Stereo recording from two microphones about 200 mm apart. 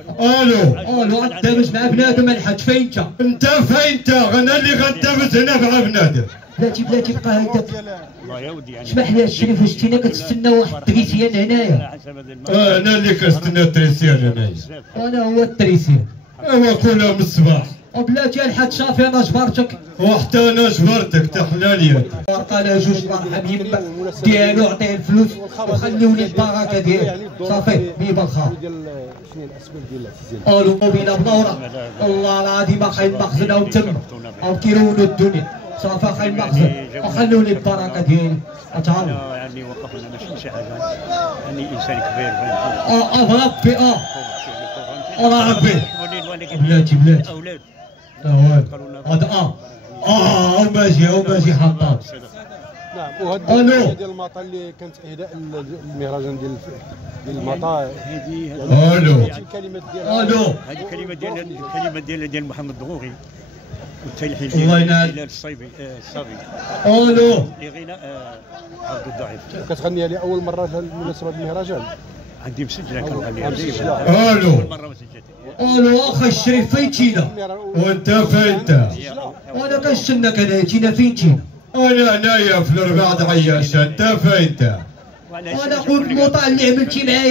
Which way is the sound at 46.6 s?
45° left (ahead or behind).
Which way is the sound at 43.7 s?
45° left (ahead or behind).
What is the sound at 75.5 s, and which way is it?
Speech, 40° left (ahead or behind).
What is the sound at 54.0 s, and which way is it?
A man's voice, 25° right (ahead or behind).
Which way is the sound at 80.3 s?
40° left (ahead or behind).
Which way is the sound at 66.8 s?
40° left (ahead or behind).